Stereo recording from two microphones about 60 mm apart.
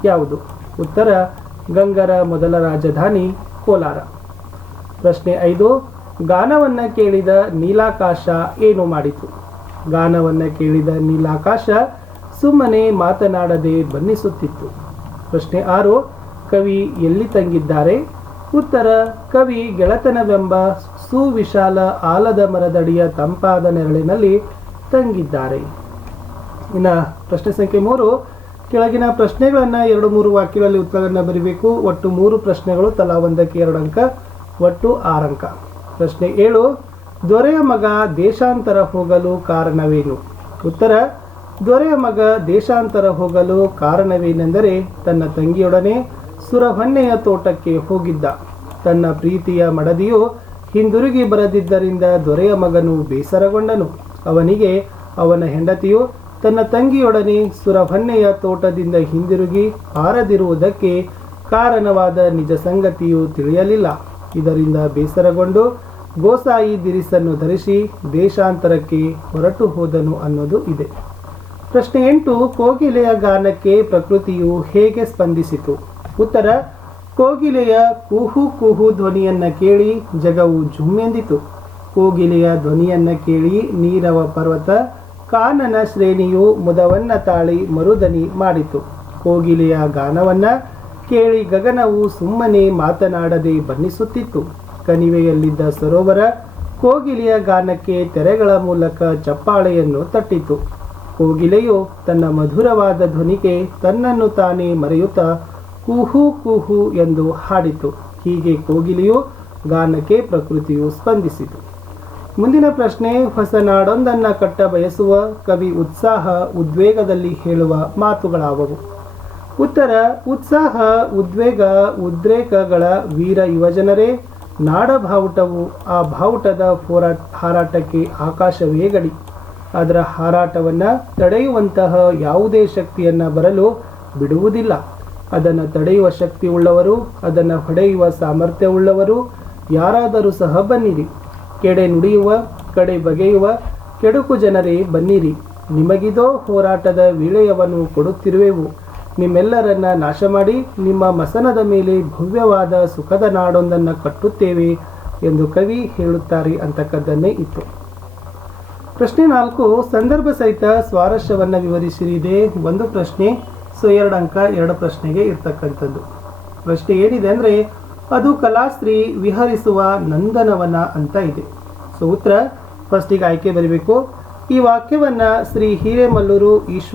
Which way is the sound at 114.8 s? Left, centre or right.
Right.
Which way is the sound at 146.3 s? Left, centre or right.
Centre.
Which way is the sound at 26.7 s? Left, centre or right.
Centre.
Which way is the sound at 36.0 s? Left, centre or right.
Centre.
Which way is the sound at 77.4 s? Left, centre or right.
Right.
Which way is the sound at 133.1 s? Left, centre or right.
Centre.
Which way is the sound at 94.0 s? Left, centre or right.
Centre.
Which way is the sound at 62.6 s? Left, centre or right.
Centre.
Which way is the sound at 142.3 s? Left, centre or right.
Centre.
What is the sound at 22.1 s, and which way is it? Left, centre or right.
Speech, right.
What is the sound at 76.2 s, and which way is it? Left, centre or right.
Speech, centre.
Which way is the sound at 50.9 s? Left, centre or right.
Centre.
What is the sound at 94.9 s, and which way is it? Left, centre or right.
Speech, centre.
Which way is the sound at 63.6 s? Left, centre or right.
Centre.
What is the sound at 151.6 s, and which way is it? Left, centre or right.
Speech, centre.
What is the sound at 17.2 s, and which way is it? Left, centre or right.
Speech, centre.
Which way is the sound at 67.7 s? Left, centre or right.
Centre.